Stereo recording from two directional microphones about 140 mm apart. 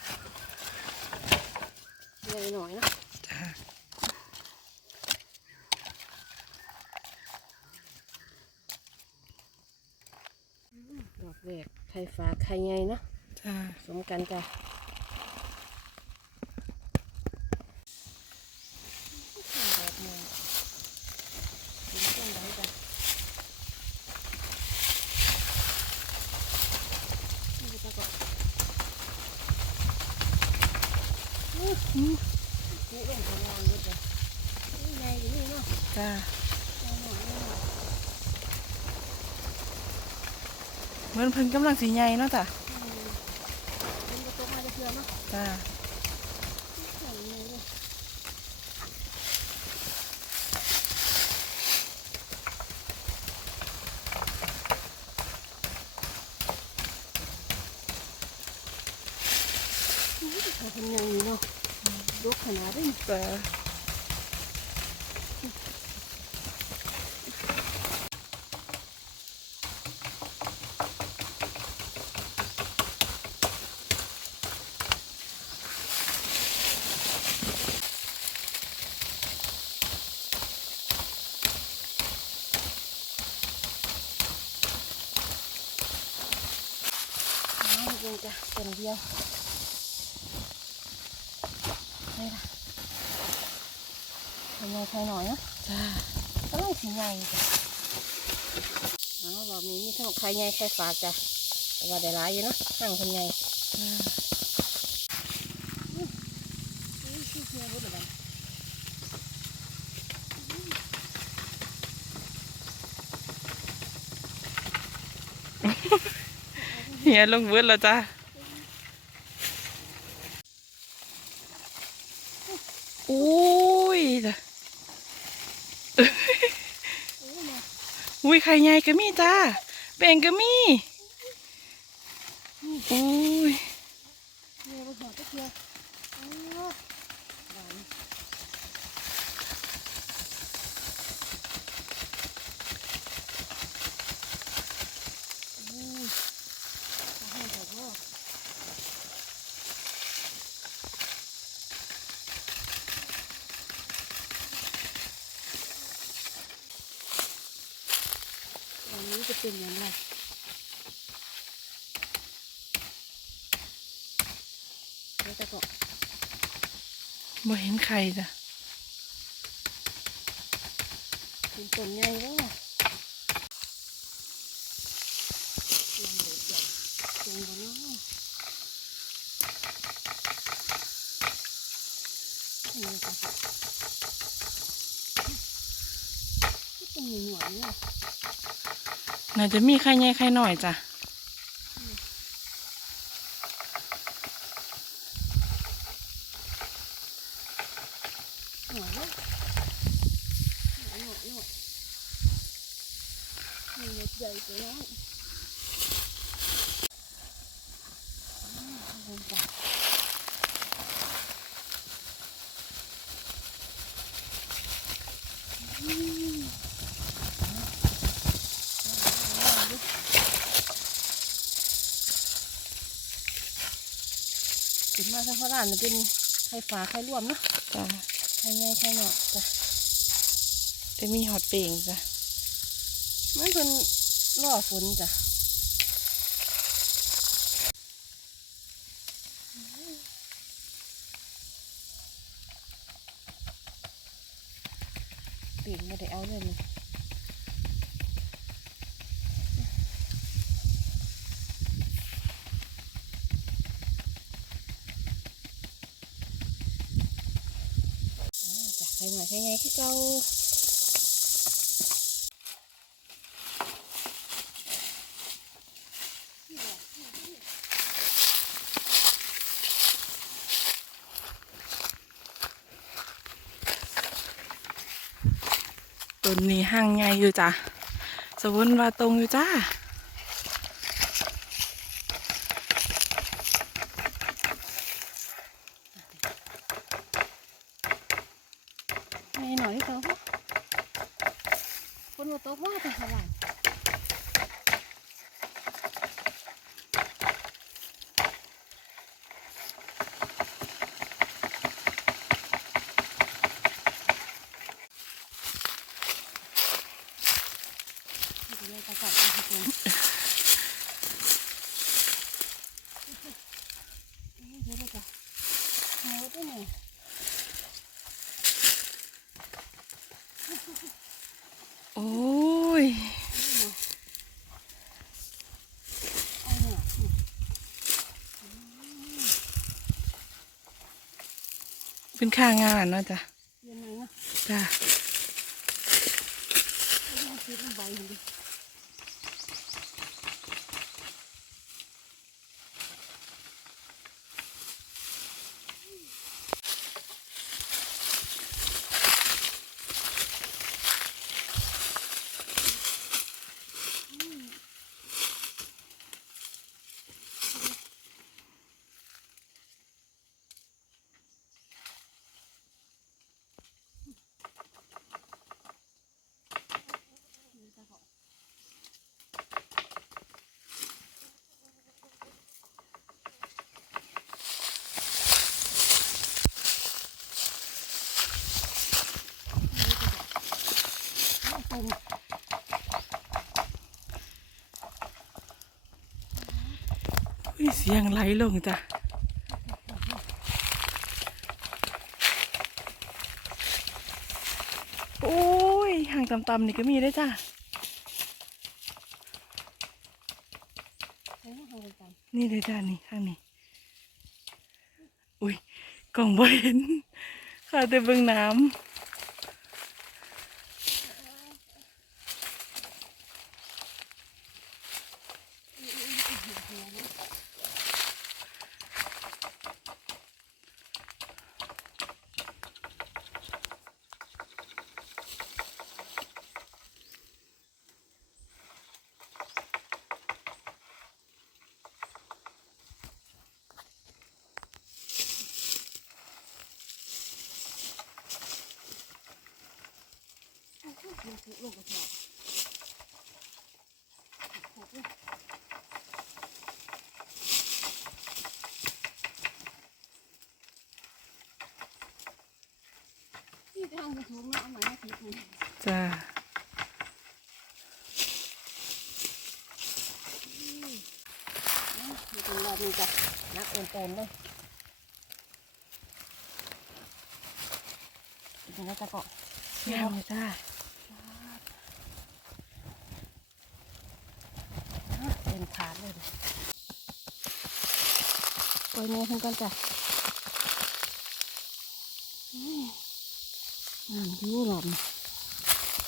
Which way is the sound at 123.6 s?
Centre (ahead or behind).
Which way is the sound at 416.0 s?
15° right (ahead or behind).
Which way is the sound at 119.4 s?
60° left (ahead or behind).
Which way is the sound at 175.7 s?
40° left (ahead or behind).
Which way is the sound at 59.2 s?
35° left (ahead or behind).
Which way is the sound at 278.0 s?
15° right (ahead or behind).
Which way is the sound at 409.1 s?
25° left (ahead or behind).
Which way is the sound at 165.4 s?
60° left (ahead or behind).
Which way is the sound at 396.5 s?
5° left (ahead or behind).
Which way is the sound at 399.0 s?
20° left (ahead or behind).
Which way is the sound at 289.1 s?
60° right (ahead or behind).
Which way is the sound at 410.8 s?
45° left (ahead or behind).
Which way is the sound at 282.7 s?
10° right (ahead or behind).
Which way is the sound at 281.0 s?
10° right (ahead or behind).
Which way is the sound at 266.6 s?
10° right (ahead or behind).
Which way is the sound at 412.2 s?
Centre (ahead or behind).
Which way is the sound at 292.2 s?
70° right (ahead or behind).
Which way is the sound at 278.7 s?
10° right (ahead or behind).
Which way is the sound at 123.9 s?
15° right (ahead or behind).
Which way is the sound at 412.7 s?
25° left (ahead or behind).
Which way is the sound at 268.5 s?
20° left (ahead or behind).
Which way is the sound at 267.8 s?
Centre (ahead or behind).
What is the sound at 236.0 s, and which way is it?
Snake, 45° right (ahead or behind).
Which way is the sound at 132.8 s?
45° left (ahead or behind).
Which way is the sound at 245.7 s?
60° right (ahead or behind).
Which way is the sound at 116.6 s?
10° right (ahead or behind).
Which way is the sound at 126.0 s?
15° right (ahead or behind).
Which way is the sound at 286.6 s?
65° right (ahead or behind).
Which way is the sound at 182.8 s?
10° left (ahead or behind).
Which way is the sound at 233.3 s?
10° right (ahead or behind).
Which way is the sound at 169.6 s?
75° left (ahead or behind).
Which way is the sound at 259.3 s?
90° right.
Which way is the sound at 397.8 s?
50° left (ahead or behind).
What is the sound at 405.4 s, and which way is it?
Speech, 10° left (ahead or behind).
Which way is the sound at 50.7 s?
35° left (ahead or behind).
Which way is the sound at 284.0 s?
45° right (ahead or behind).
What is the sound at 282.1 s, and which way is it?
Frying, 40° right (ahead or behind).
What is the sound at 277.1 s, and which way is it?
Speech, 15° right (ahead or behind).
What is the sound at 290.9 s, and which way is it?
Tick-tock, 60° right (ahead or behind).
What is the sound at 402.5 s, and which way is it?
Speech, 5° left (ahead or behind).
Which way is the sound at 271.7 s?
25° left (ahead or behind).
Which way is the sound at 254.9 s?
55° right (ahead or behind).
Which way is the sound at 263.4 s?
10° right (ahead or behind).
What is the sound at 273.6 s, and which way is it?
Walk, 10° left (ahead or behind).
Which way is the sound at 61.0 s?
85° left.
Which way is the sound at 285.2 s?
40° right (ahead or behind).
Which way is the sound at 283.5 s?
10° right (ahead or behind).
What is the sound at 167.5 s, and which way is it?
Speech, 5° right (ahead or behind).